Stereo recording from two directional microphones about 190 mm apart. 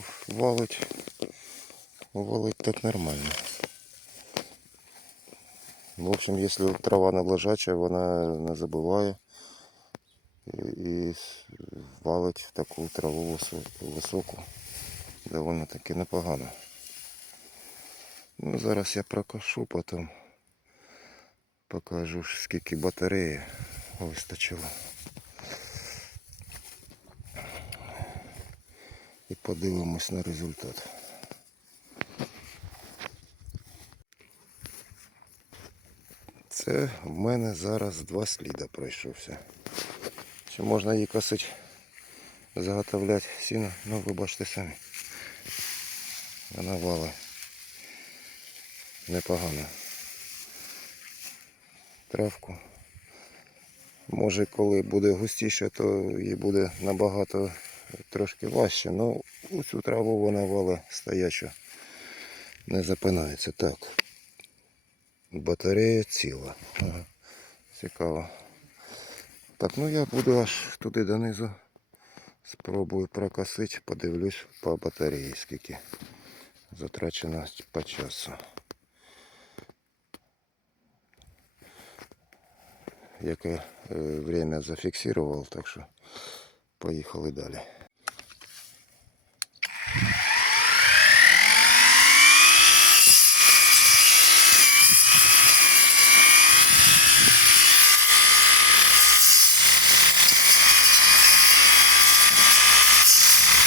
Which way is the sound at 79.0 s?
Centre (ahead or behind).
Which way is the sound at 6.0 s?
25° right (ahead or behind).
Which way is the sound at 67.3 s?
10° right (ahead or behind).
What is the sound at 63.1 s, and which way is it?
Speech, 20° right (ahead or behind).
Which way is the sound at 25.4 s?
15° right (ahead or behind).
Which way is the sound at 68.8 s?
20° right (ahead or behind).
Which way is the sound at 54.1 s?
Centre (ahead or behind).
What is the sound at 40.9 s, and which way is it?
Speech, 25° right (ahead or behind).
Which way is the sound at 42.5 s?
5° right (ahead or behind).